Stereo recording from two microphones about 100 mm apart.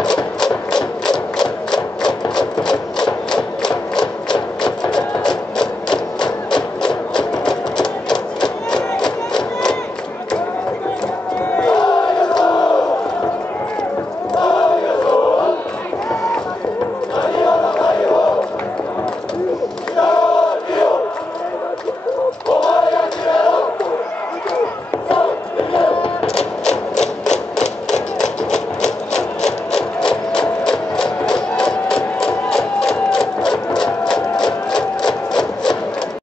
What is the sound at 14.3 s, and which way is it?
Battle cry, 5° left (ahead or behind).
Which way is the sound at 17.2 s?
45° left (ahead or behind).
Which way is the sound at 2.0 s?
5° left (ahead or behind).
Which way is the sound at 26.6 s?
5° left (ahead or behind).